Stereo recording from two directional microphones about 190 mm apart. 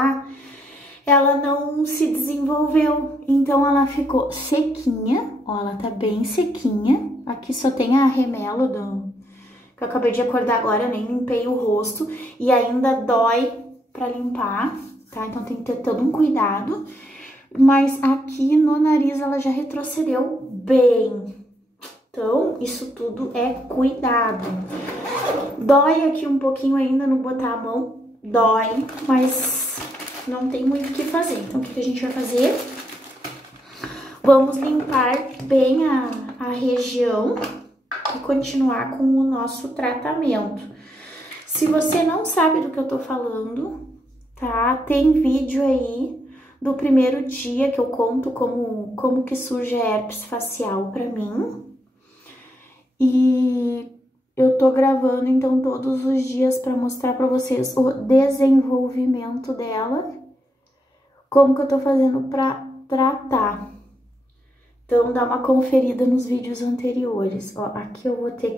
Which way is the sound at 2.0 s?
5° left (ahead or behind).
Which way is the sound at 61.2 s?
20° left (ahead or behind).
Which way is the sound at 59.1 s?
20° left (ahead or behind).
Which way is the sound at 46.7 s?
5° left (ahead or behind).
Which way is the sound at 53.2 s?
15° left (ahead or behind).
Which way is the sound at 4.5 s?
25° left (ahead or behind).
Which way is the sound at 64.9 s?
5° left (ahead or behind).